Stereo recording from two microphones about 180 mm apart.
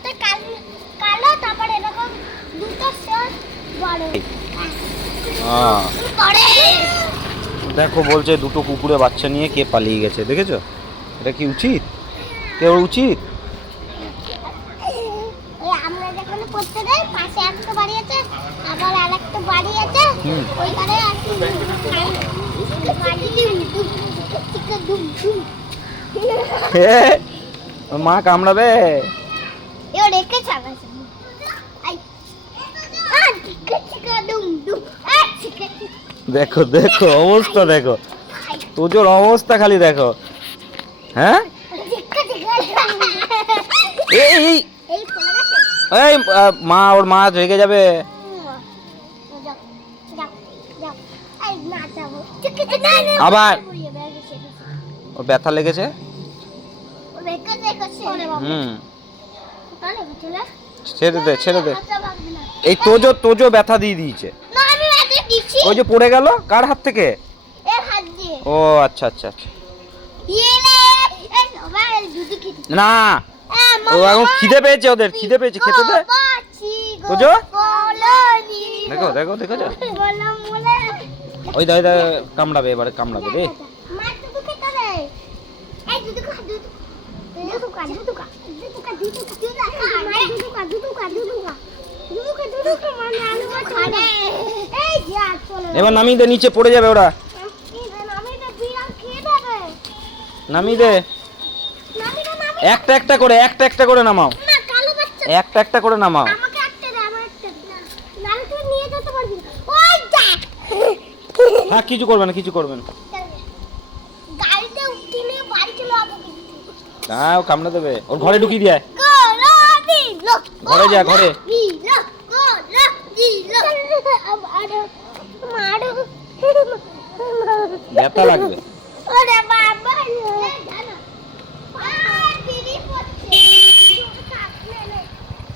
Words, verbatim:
কালো তারপর এরকম দুটো শেষ বড় হ্যাঁ করে দেখো বলছে দুটো কুকুরে বাচ্চা নিয়ে কে পালিয়ে গেছে দেখেছো এটা কি উচিত কেউ উচিত আমরা যখন পড়তে যাই পাশে একটা বাড়ি আছে আবার আরেকটা বাড়ি আছে ওইখানে আছে বাড়ি দুম দুম এ মা কামড়াবে এও রেখে চালাছে আই আ চিকা চিকা দুম দুম আ চিকা দেখো দেখো অবস্থা দেখো তোজোর অবস্থা খালি দেখো হ্যাঁ এই এই এই মা ওর মা রেগে যাবে আবার ও ব্যথা লেগেছে হুম ছেড়ে দে ছেড়ে দে এই তোজো তোজো ব্যথা দিয়ে দিয়েছে ওই যে পড়ে গেল কার হাত থেকে ও আচ্ছা আচ্ছা আচ্ছা না ও এখন খিদে পেয়েছে ওদের খিদে পেয়েছে খেতে দে তোজো দেখো দেখো দেখো যা ওই দা দা কামড়াবে এবারে কামড়াবে রে এবার নামিয়ে দে নিচে পড়ে যাবে ওরা নামিয়ে দে একটা একটা করে একটা একটা করে নামাও একটা একটা করে নামাও হ্যাঁ কিছু করবে না কিছু করবে না হ্যাঁ ও কামড়ে দেবে ওর ঘরে ঢুকিয়ে দিয়ে ঘরে যা ঘরে ব্যথা লাগবে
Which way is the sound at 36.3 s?
20° left (ahead or behind).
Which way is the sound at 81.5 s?
40° left (ahead or behind).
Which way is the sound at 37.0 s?
35° left (ahead or behind).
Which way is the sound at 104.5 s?
65° right (ahead or behind).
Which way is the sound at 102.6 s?
30° left (ahead or behind).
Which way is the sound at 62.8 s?
15° left (ahead or behind).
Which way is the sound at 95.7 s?
40° left (ahead or behind).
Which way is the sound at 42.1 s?
5° left (ahead or behind).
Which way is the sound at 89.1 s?
20° right (ahead or behind).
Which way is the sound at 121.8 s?
55° right (ahead or behind).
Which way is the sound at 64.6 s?
Centre (ahead or behind).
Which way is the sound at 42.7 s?
5° right (ahead or behind).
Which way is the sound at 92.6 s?
10° right (ahead or behind).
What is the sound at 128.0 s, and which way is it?
Speech, 45° left (ahead or behind).